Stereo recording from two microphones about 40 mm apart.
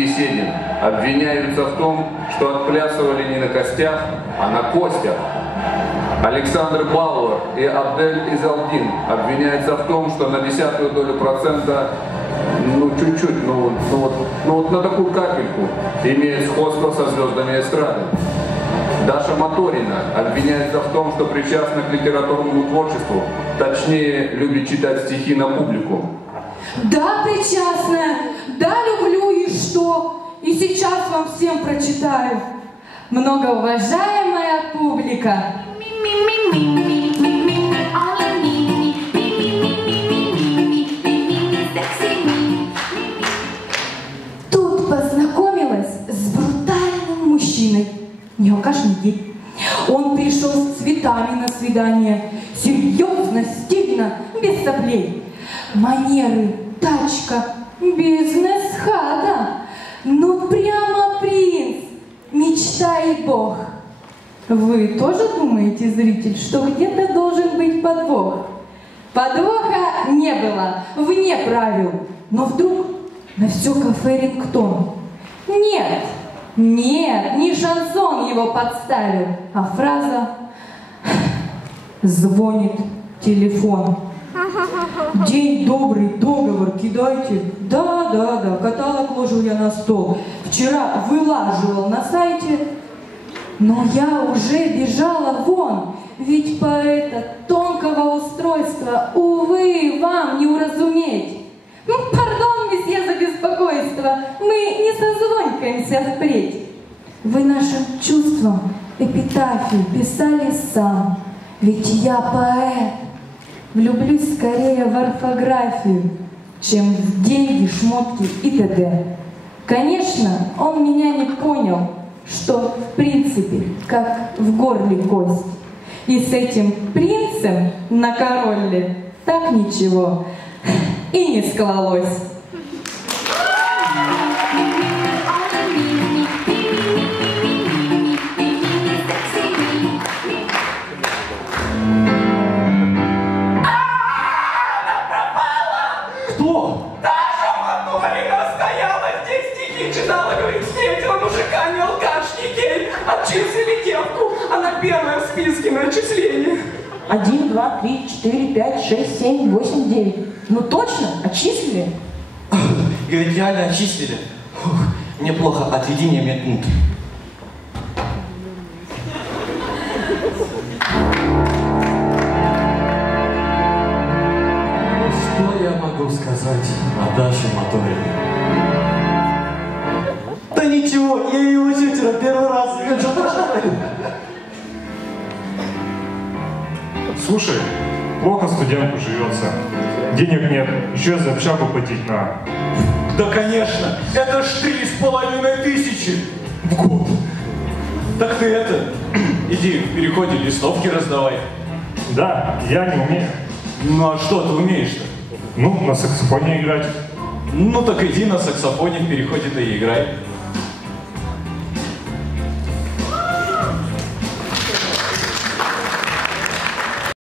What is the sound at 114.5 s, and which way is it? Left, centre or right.
Speech, centre.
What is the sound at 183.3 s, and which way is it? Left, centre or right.
Speech, right.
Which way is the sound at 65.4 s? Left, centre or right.
Right.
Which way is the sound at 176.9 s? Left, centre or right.
Right.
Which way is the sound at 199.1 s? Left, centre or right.
Right.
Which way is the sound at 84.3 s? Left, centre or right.
Right.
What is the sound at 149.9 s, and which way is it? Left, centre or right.
Music, centre.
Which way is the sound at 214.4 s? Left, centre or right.
Left.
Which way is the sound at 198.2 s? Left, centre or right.
Right.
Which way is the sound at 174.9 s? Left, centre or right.
Right.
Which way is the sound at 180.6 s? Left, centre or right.
Right.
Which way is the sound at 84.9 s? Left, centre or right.
Right.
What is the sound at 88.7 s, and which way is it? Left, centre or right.
Speech, right.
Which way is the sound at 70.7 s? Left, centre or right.
Right.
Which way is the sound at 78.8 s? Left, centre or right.
Right.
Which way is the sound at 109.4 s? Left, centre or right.
Right.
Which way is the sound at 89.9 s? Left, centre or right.
Right.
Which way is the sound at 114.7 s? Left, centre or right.
Right.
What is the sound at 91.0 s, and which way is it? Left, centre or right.
Speech, right.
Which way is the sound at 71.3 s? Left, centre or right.
Centre.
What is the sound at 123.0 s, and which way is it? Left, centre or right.
A woman's voice, right.